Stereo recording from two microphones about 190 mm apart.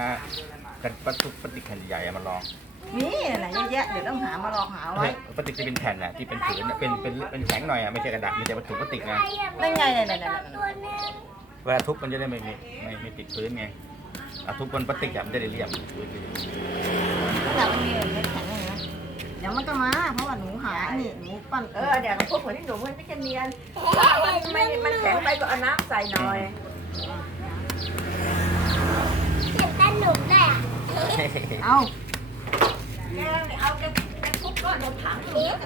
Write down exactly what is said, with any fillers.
กันปลาทุกปลาติกแผ่นใหญ่มาลองนี่ไหนเยอะแยะเดี๋ยวต้องหามาลองหาไว้ปลาติกจะเป็นแผ่นน่ะที่เป็นผืนเป็นเป็นเป็นแข็งหน่อยอ่ะไม่ใช่กระดาษมันจะเป็นถุงปลาติกไงได้ไงเนี่ยเนี่ยเวลาทุบมันจะได้ไม่ไม่ไม่ติดพื้นไงเอาทุบบนปลาติกมันจะได้เรียบกระดาษมันมีแบบแข็งอย่างนี้เดี๋ยวมันจะมาเพราะว่าหนูหานี่หนูปั้นเออเดี๋ยวพวกคนที่หนูมันไม่แค่เนียนมันมันแข็งไปก็เอาน้ำใส่หน่อยเจ็บแต่หนุ่มแหละเอาแกเอาแกทุบก้อนบนถังนี้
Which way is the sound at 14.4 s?
10° right (ahead or behind).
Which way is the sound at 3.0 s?
Centre (ahead or behind).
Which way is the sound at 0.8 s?
10° right (ahead or behind).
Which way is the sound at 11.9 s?
10° right (ahead or behind).